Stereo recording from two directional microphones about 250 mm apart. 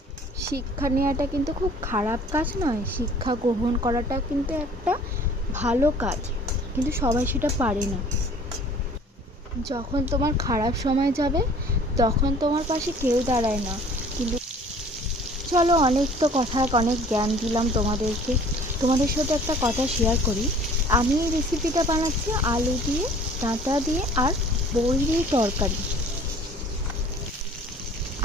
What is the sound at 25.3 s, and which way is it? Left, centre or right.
Speech, centre.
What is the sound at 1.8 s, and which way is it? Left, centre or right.
Speech, centre.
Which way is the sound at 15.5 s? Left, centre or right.
Centre.